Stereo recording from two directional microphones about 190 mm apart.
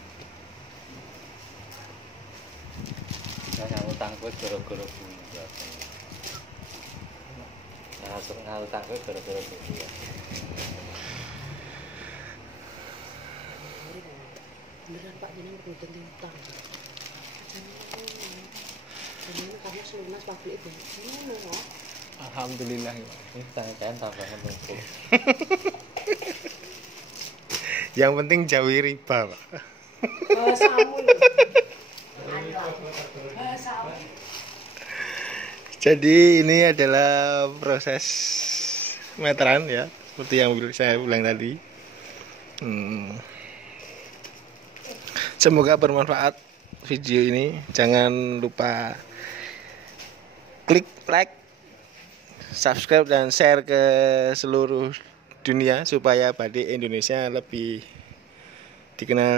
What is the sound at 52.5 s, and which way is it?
Speech, 55° right (ahead or behind).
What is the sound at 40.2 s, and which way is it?
Speech, 30° right (ahead or behind).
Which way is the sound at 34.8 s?
Centre (ahead or behind).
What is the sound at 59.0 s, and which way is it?
Speech, 35° right (ahead or behind).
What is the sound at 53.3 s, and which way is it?
Speech, 30° right (ahead or behind).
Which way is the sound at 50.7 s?
30° right (ahead or behind).